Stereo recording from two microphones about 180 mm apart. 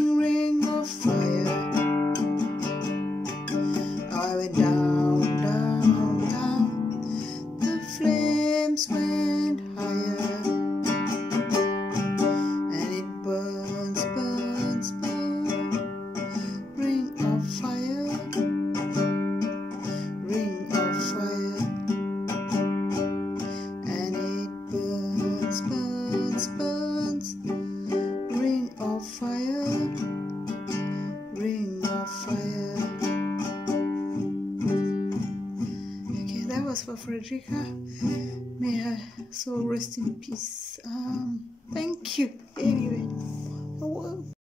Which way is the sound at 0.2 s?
5° left (ahead or behind).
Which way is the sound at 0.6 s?
25° left (ahead or behind).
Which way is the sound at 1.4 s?
15° left (ahead or behind).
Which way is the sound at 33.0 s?
15° left (ahead or behind).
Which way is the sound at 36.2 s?
Centre (ahead or behind).